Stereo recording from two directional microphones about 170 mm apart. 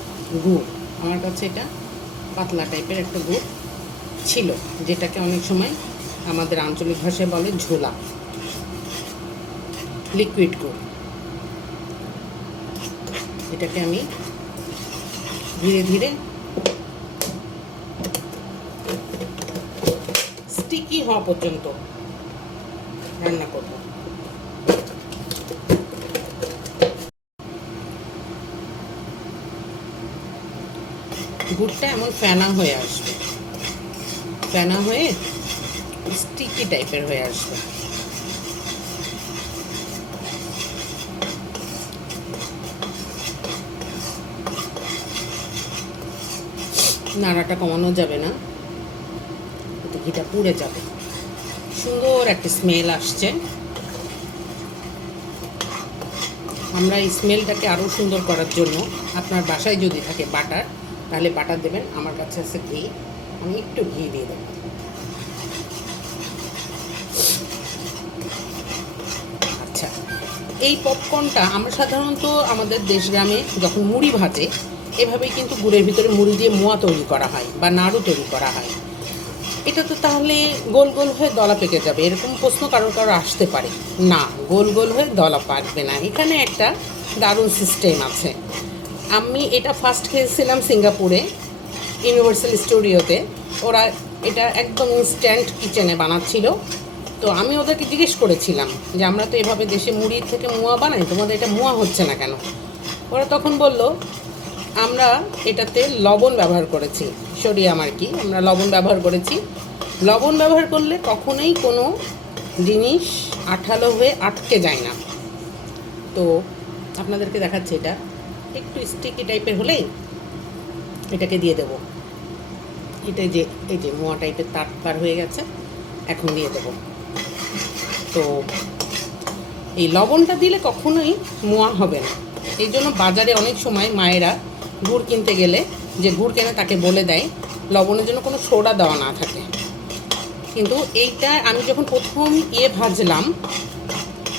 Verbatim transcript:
গুড়, আমার কাছে এটা পাতলা টাইপের একটা গুড় ছিল, যেটাকে অনেক সময় আমাদের আঞ্চলিক ভাষায় বলে ঝোলা, লিকুইড গুড়। এটাকে আমি ধীরে ধীরে স্টিকি হওয়া পর্যন্ত রান্না করব। গুড়টা এমন ফেনা হয়ে আসবে, ফেনা হয়ে স্টিকি টাইপের হয়ে আসবে। নাড়াটা কমানো যাবে না, এতে ঘিটা পুড়ে যাবে। সুন্দর একটা স্মেল আসছে। আমরা এই স্মেলটাকে আরও সুন্দর করার জন্য আপনার বাসায় যদি থাকে বাটার, তাহলে বাটার দেবেন। আমার কাছে আছে ঘি, আমি একটু ঘি দিয়ে দেব। আচ্ছা, এই পপকর্নটা আমরা সাধারণত আমাদের দেশ গ্রামে যখন মুড়ি ভাজে, এভাবেই কিন্তু গুড়ের ভিতরে মুড়ি দিয়ে মোয়া তৈরি করা হয় বা নাড়ু তৈরি করা হয়। এটা তো তাহলে গোল গোল হয়ে দলা পেকে যাবে, এরকম প্রশ্ন কারোর কারো আসতে পারে। না, গোল গোল হয়ে দলা পাকবে না। এখানে একটা দারুণ সিস্টেম আছে। আমি এটা ফার্স্ট খেয়েছিলাম সিঙ্গাপুরে, ইউনিভার্সাল স্টুডিওতে। ওরা এটা একদম ইনস্ট্যান্ট কিচেনে বানাচ্ছিল। তো আমি ওদেরকে জিজ্ঞেস করেছিলাম যে আমরা তো এভাবে দেশে মুড়ির থেকে মোয়া বানাই, তোমাদের এটা মোয়া হচ্ছে না কেন? ওরা তখন বলল, আমরা এটাতে লবণ ব্যবহার করেছি, সোডিয়াম আর কি, আমরা লবণ ব্যবহার করেছি। লবণ ব্যবহার করলে কখনোই কোনো জিনিস আঠালো হয়ে আটকে যায় না। তো আপনাদেরকে দেখাচ্ছি, এটা একটু স্টিকি টাইপের হলেই এটাকে দিয়ে দেব। এটা যে এই যে মোয়া টাইপের তার পার হয়ে গেছে, এখন দিয়ে দেব। তো এই লবণটা দিলে কখনোই মোয়া হবে না। এই জন্য বাজারে অনেক সময় মায়েরা গুড় কিনতে গেলে যে গুড় কেনে তাকে বলে দেয় লবণের জন্য কোনো সোডা দেওয়া না থাকে। কিন্তু এইটা আমি যখন প্রথম ইয়ে ভাজলাম,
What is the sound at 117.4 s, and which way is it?
A woman's voice, 40° left (ahead or behind).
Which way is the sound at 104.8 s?
35° left (ahead or behind).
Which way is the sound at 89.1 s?
35° left (ahead or behind).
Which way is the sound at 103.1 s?
30° left (ahead or behind).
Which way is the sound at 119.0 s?
40° left (ahead or behind).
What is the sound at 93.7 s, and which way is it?
Speech, 35° left (ahead or behind).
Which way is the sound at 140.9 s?
40° left (ahead or behind).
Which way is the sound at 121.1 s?
40° left (ahead or behind).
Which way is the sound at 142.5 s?
35° left (ahead or behind).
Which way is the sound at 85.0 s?
35° left (ahead or behind).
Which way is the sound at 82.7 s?
35° left (ahead or behind).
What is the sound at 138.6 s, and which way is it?
Speech, 35° left (ahead or behind).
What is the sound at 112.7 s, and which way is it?
Speech, 40° left (ahead or behind).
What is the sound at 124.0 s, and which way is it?
Speech, 40° left (ahead or behind).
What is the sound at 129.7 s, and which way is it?
Speech, 35° left (ahead or behind).